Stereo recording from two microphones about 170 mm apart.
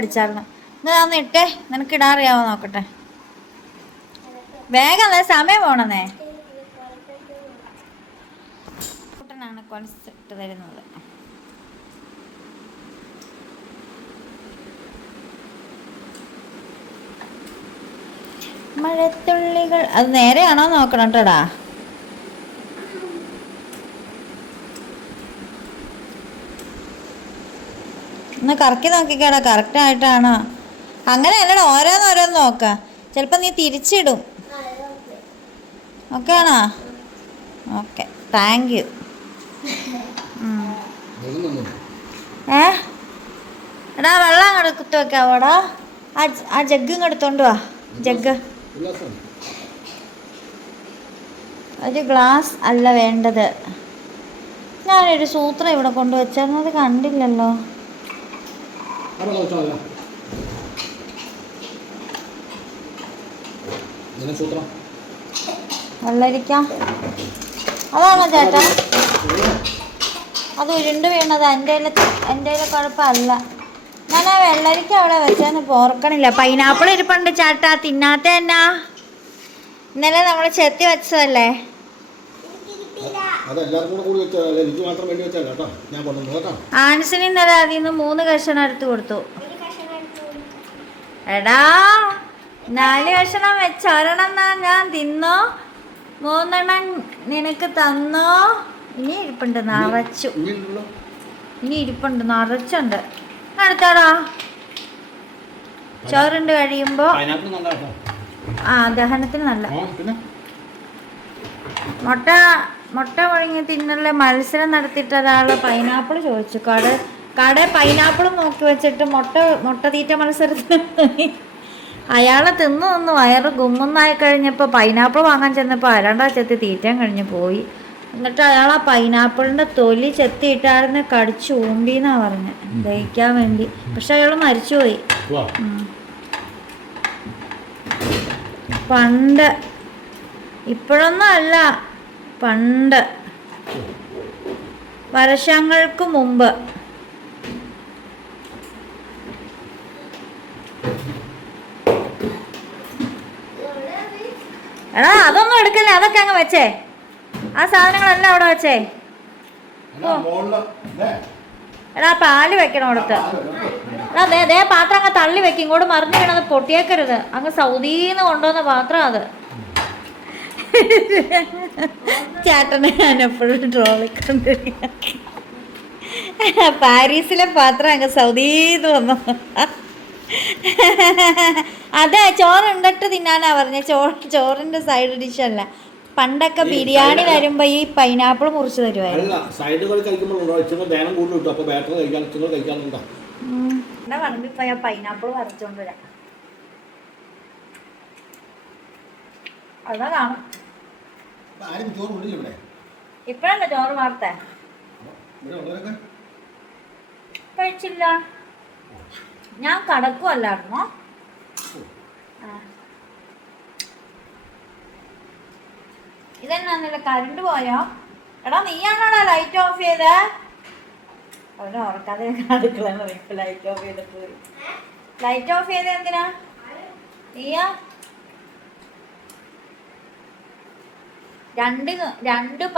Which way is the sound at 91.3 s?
5° left (ahead or behind).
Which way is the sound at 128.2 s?
30° right (ahead or behind).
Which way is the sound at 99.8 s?
Centre (ahead or behind).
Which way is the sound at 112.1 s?
10° right (ahead or behind).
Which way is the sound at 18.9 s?
25° left (ahead or behind).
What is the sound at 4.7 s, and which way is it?
A woman's voice, 5° left (ahead or behind).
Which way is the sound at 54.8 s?
30° right (ahead or behind).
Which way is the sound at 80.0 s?
Centre (ahead or behind).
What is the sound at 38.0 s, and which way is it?
A woman's voice, 5° left (ahead or behind).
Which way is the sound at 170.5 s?
15° right (ahead or behind).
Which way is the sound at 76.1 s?
5° right (ahead or behind).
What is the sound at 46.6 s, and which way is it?
A woman's voice, 15° right (ahead or behind).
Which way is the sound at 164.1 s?
5° left (ahead or behind).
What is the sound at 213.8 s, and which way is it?
Tick-tock, 5° right (ahead or behind).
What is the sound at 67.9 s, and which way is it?
A woman's voice, 30° right (ahead or behind).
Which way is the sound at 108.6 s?
15° left (ahead or behind).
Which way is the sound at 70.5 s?
30° right (ahead or behind).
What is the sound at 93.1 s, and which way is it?
A woman's voice, 5° left (ahead or behind).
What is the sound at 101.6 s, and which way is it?
A woman's voice, centre (ahead or behind).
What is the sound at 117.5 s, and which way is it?
A woman's voice, 35° right (ahead or behind).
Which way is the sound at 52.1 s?
30° right (ahead or behind).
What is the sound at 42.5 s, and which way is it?
Speech, 10° right (ahead or behind).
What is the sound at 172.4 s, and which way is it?
A woman's voice, 35° right (ahead or behind).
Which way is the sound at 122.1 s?
25° right (ahead or behind).